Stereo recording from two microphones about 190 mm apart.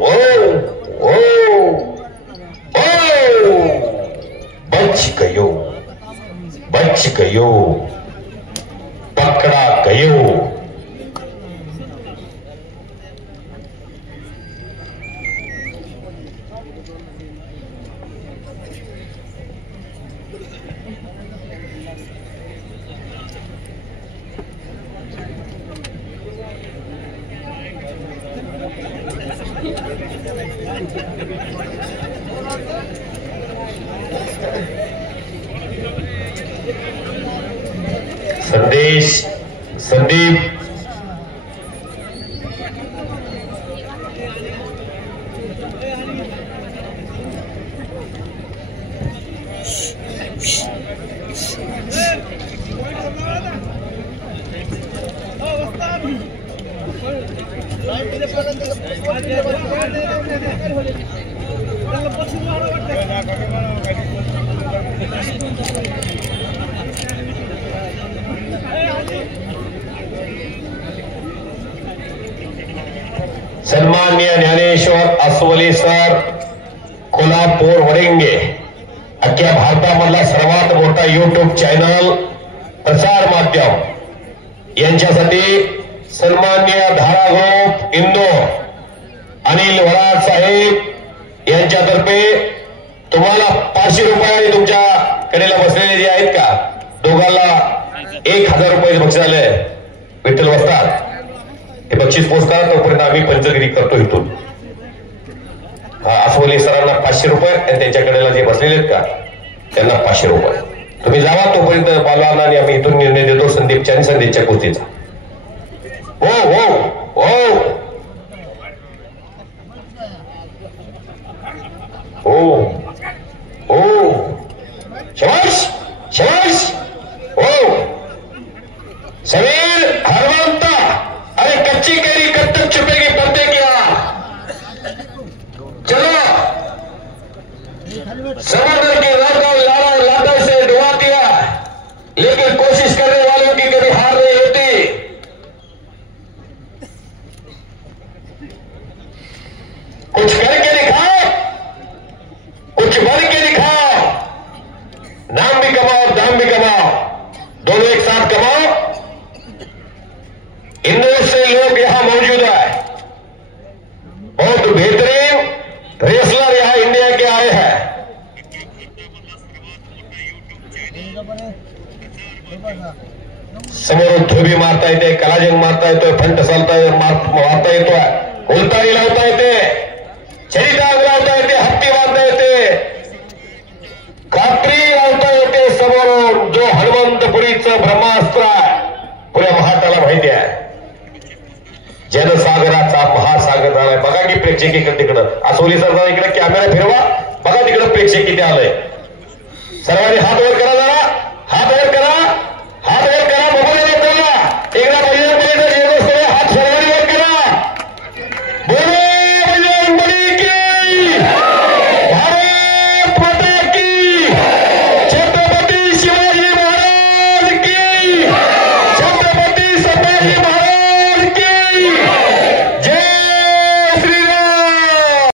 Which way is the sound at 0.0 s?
45° left (ahead or behind).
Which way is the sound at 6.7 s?
45° left (ahead or behind).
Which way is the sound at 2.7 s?
45° left (ahead or behind).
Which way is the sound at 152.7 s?
45° left (ahead or behind).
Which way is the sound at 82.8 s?
40° left (ahead or behind).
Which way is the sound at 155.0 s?
45° left (ahead or behind).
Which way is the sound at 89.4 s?
40° left (ahead or behind).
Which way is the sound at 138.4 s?
45° left (ahead or behind).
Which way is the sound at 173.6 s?
45° left (ahead or behind).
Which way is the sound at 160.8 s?
45° left (ahead or behind).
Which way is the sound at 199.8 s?
40° left (ahead or behind).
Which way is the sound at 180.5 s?
40° left (ahead or behind).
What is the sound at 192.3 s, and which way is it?
A man's voice, 45° left (ahead or behind).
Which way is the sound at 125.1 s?
40° left (ahead or behind).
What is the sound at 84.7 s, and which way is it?
A man's voice, 40° left (ahead or behind).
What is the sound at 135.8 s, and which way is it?
Vehicle, 50° left (ahead or behind).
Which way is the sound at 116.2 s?
40° left (ahead or behind).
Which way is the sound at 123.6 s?
40° left (ahead or behind).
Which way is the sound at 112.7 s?
45° left (ahead or behind).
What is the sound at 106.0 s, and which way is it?
A man's voice, 45° left (ahead or behind).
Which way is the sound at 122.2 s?
45° left (ahead or behind).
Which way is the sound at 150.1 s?
45° left (ahead or behind).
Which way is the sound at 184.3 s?
35° left (ahead or behind).